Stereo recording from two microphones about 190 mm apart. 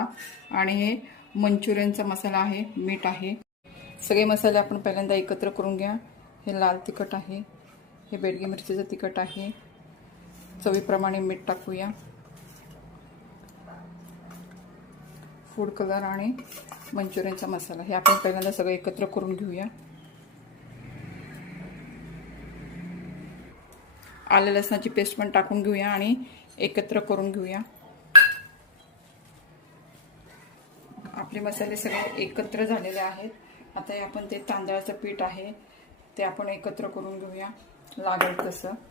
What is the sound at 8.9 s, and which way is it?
A woman's voice, 45° left (ahead or behind).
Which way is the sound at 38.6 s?
35° left (ahead or behind).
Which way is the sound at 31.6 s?
55° left (ahead or behind).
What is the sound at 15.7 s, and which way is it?
A woman's voice, 50° left (ahead or behind).